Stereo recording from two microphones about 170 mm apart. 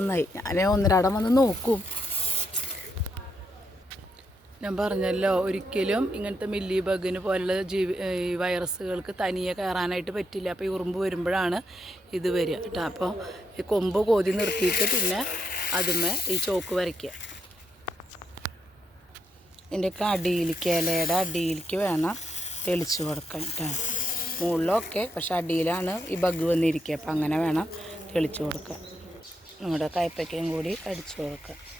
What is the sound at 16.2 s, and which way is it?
Speech, 70° left (ahead or behind).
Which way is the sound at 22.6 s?
15° left (ahead or behind).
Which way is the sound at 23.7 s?
45° left (ahead or behind).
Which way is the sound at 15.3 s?
60° left (ahead or behind).